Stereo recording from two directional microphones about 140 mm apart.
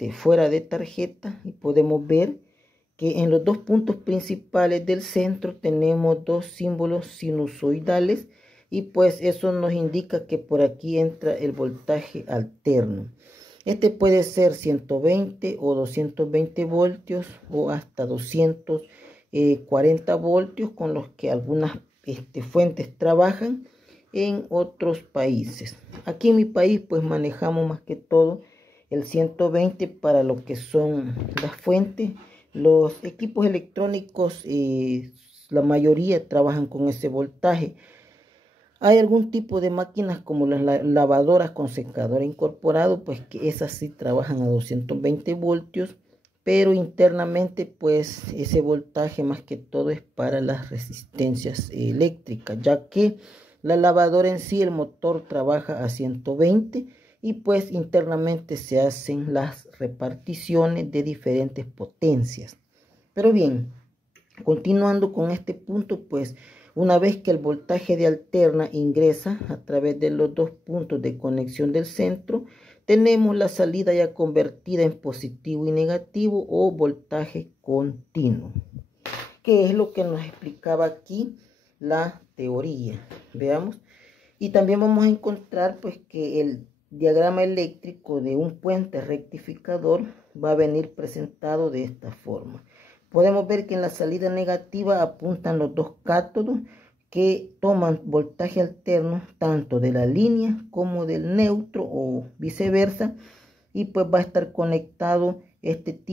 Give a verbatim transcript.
de fuera de tarjeta y podemos ver que en los dos puntos principales del centro tenemos dos símbolos sinusoidales y pues eso nos indica que por aquí entra el voltaje alterno. Este puede ser ciento veinte o doscientos veinte voltios o hasta doscientos cuarenta voltios con los que algunas este, fuentes trabajan en otros países. Aquí en mi país pues manejamos más que todo el ciento veinte para lo que son las fuentes. Los equipos electrónicos, eh, la mayoría trabajan con ese voltaje. Hay algún tipo de máquinas como las lavadoras con secador incorporado, pues que esas sí trabajan a doscientos veinte voltios, pero internamente pues ese voltaje más que todo es para las resistencias eléctricas, ya que la lavadora en sí, el motor trabaja a ciento veinte y pues internamente se hacen las reparticiones de diferentes potencias. Pero bien, continuando con este punto, pues una vez que el voltaje de alterna ingresa a través de los dos puntos de conexión del centro, tenemos la salida ya convertida en positivo y negativo o voltaje continuo, que es lo que nos explicaba aquí la teoría. Veamos. Y también vamos a encontrar pues que el diagrama eléctrico de un puente rectificador va a venir presentado de esta forma. Podemos ver que en la salida negativa apuntan los dos cátodos que toman voltaje alterno tanto de la línea como del neutro o viceversa, y pues va a estar conectado este tipo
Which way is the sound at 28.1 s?
25° left (ahead or behind).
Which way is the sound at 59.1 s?
Centre (ahead or behind).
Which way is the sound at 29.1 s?
10° left (ahead or behind).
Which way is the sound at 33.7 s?
35° right (ahead or behind).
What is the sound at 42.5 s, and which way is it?
Speech, 15° right (ahead or behind).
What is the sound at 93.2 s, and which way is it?
Speech, 15° right (ahead or behind).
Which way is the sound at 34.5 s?
15° right (ahead or behind).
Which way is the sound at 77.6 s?
20° left (ahead or behind).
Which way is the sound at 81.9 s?
15° right (ahead or behind).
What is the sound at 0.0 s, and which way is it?
Speech, centre (ahead or behind).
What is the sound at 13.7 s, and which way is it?
Speech, 35° right (ahead or behind).